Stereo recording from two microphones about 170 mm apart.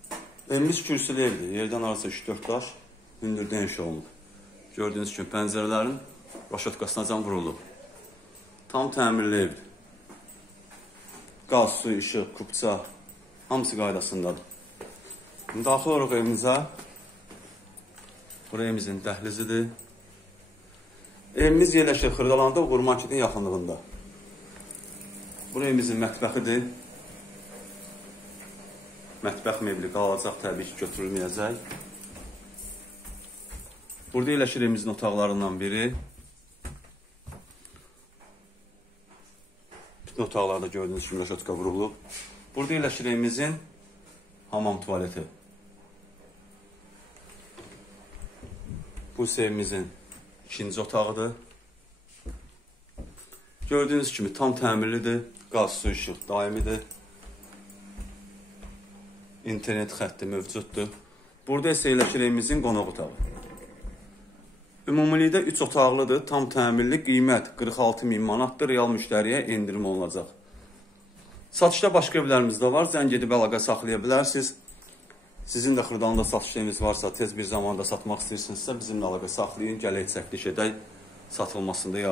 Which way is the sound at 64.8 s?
5° left (ahead or behind).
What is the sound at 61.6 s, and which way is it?
Speech, 15° left (ahead or behind).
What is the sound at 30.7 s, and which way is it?
A man's voice, centre (ahead or behind).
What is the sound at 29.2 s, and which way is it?
A man's voice, 10° left (ahead or behind).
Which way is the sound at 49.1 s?
15° left (ahead or behind).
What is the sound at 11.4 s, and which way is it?
A man's voice, 10° left (ahead or behind).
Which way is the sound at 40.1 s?
Centre (ahead or behind).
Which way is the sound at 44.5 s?
10° left (ahead or behind).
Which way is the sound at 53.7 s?
5° left (ahead or behind).